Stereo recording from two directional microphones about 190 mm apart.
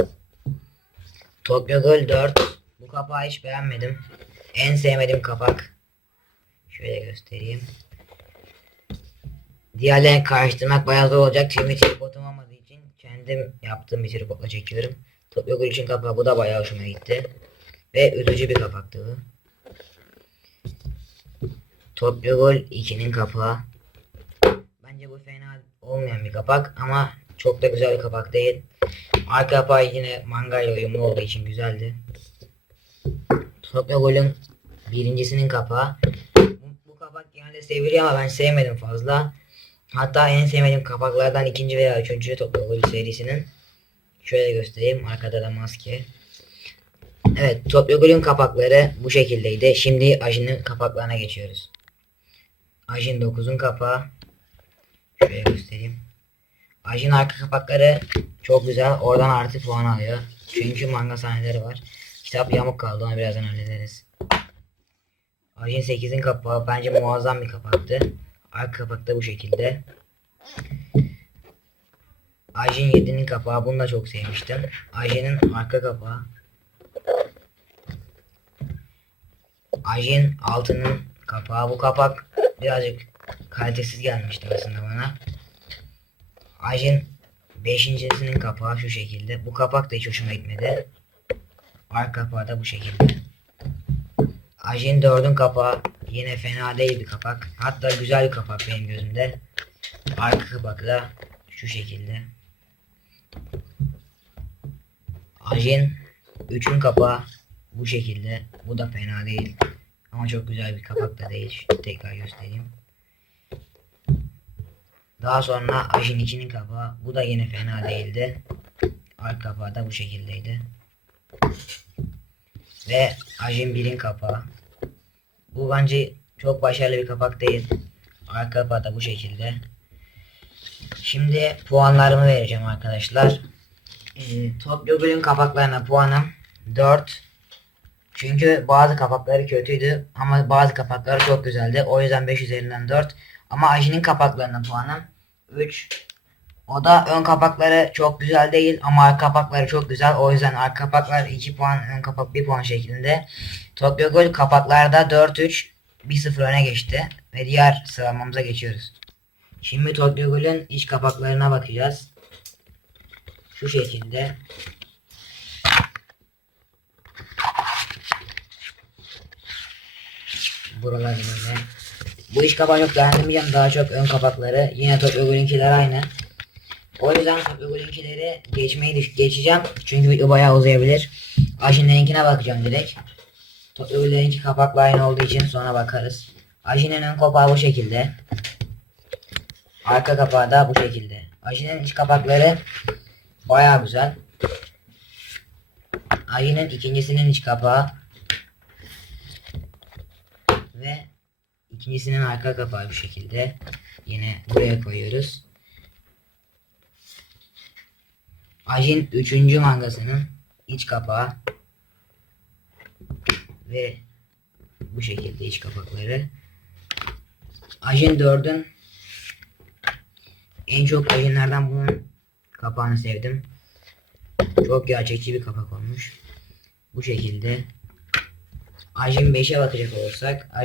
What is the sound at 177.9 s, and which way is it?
Speech, 20° left (ahead or behind).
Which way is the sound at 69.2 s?
5° left (ahead or behind).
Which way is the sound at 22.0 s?
5° right (ahead or behind).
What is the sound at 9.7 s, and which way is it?
Speech, centre (ahead or behind).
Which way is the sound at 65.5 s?
Centre (ahead or behind).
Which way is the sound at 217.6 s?
20° left (ahead or behind).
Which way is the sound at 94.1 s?
Centre (ahead or behind).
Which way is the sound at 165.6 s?
5° right (ahead or behind).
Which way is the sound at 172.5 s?
15° left (ahead or behind).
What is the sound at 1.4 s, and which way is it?
Speech, centre (ahead or behind).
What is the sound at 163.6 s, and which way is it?
Speech, 20° left (ahead or behind).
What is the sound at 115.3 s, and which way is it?
Speech, centre (ahead or behind).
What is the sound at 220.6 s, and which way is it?
Speech, 20° left (ahead or behind).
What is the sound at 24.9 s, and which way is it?
Speech, centre (ahead or behind).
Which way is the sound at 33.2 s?
10° right (ahead or behind).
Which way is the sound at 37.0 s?
Centre (ahead or behind).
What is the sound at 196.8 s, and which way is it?
Speech, 20° left (ahead or behind).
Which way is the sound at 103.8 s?
Centre (ahead or behind).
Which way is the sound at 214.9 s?
10° left (ahead or behind).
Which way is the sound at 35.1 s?
10° right (ahead or behind).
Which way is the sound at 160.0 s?
20° left (ahead or behind).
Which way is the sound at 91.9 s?
Centre (ahead or behind).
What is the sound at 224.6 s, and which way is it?
Speech, 15° left (ahead or behind).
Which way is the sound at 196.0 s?
20° left (ahead or behind).